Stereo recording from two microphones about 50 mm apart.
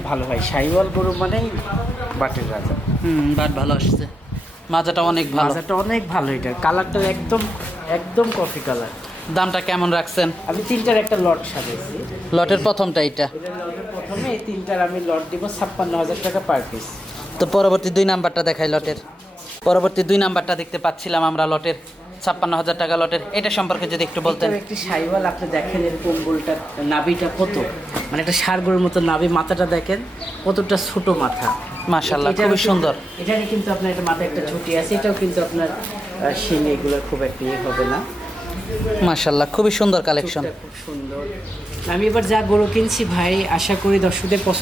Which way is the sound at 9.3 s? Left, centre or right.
Centre.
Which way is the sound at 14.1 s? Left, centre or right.
Centre.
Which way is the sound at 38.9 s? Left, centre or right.
Centre.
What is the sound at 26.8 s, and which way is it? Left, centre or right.
Speech, centre.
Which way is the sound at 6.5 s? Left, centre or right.
Left.